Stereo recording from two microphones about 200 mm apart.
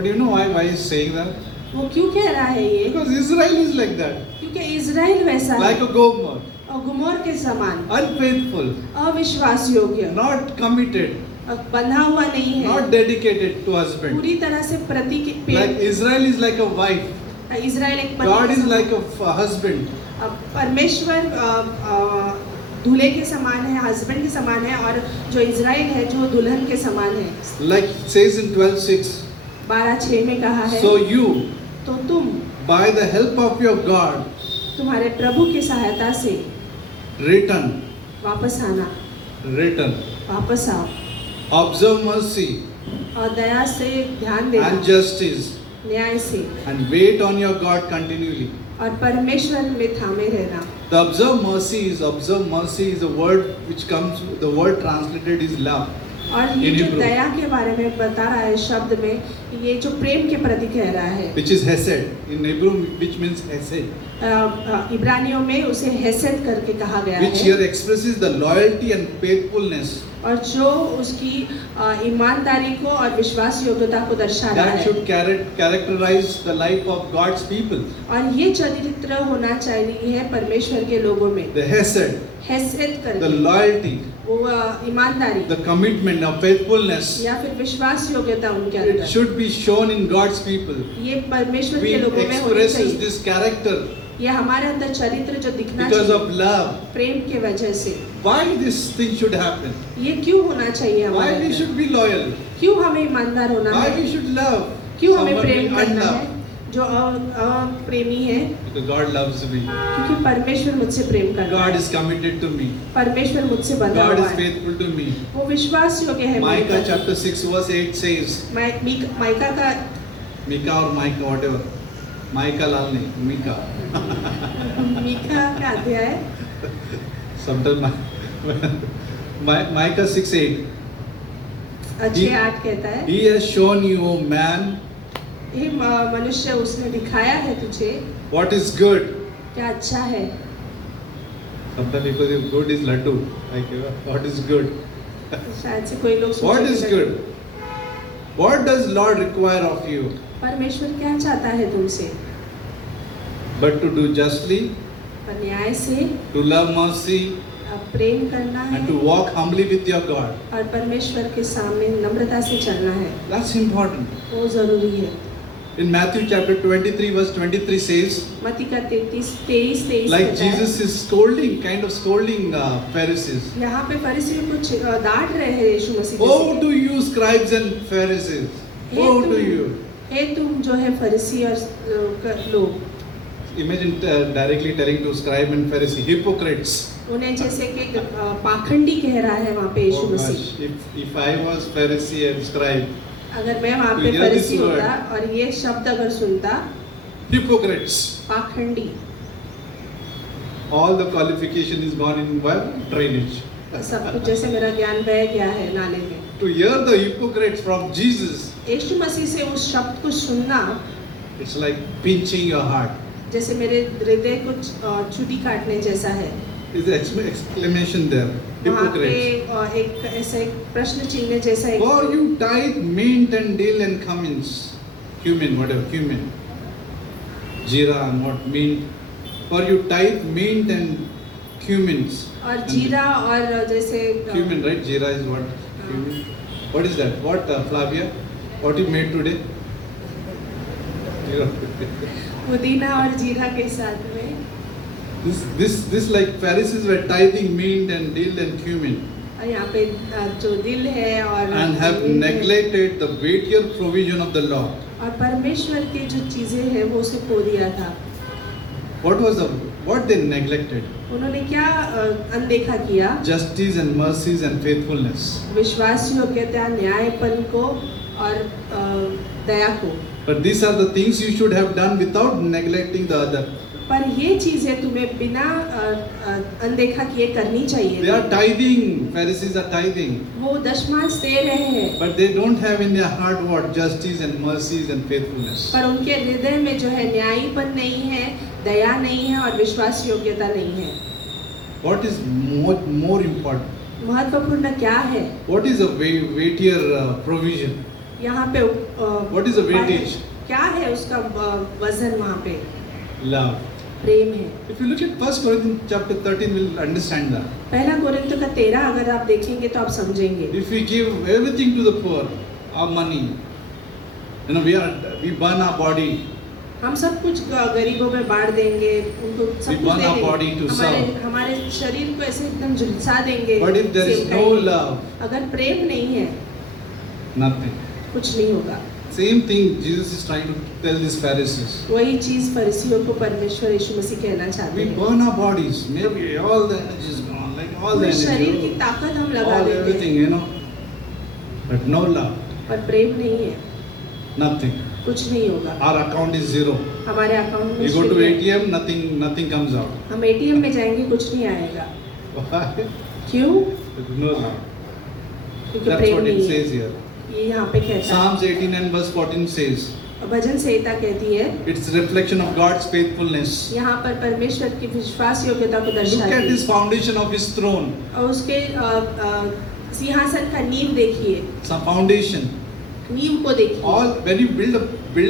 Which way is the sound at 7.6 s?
60° right (ahead or behind).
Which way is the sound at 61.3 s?
60° right (ahead or behind).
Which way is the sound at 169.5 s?
55° right (ahead or behind).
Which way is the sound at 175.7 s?
60° right (ahead or behind).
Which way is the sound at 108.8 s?
60° right (ahead or behind).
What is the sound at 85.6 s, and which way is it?
A man's voice, 60° right (ahead or behind).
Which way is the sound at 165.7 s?
60° right (ahead or behind).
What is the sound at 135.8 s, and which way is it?
A woman's voice, 60° right (ahead or behind).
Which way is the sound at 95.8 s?
60° right (ahead or behind).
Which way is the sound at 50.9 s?
60° right (ahead or behind).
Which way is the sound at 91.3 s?
60° right (ahead or behind).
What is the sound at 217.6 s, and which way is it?
Speech, 60° right (ahead or behind).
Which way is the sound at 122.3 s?
60° right (ahead or behind).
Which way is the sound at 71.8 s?
60° right (ahead or behind).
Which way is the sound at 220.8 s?
55° right (ahead or behind).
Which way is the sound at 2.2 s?
60° right (ahead or behind).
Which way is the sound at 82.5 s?
60° right (ahead or behind).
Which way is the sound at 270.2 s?
60° right (ahead or behind).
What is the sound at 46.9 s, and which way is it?
A man's voice, 60° right (ahead or behind).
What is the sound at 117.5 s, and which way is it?
A woman's voice, 60° right (ahead or behind).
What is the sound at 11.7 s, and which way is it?
A woman's voice, 60° right (ahead or behind).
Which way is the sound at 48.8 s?
60° right (ahead or behind).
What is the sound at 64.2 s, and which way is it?
A man's voice, 60° right (ahead or behind).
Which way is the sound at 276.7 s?
60° right (ahead or behind).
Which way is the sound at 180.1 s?
60° right (ahead or behind).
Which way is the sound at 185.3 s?
60° right (ahead or behind).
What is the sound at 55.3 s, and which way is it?
A man's voice, 60° right (ahead or behind).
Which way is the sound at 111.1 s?
55° right (ahead or behind).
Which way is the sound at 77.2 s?
60° right (ahead or behind).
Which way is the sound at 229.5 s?
60° right (ahead or behind).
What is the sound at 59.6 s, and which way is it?
A man's voice, 60° right (ahead or behind).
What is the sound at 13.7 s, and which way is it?
A woman's voice, 60° right (ahead or behind).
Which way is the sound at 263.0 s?
60° right (ahead or behind).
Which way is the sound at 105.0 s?
60° right (ahead or behind).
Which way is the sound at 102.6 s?
60° right (ahead or behind).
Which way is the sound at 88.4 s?
60° right (ahead or behind).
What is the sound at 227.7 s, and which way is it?
Speech, 60° right (ahead or behind).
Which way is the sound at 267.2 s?
60° right (ahead or behind).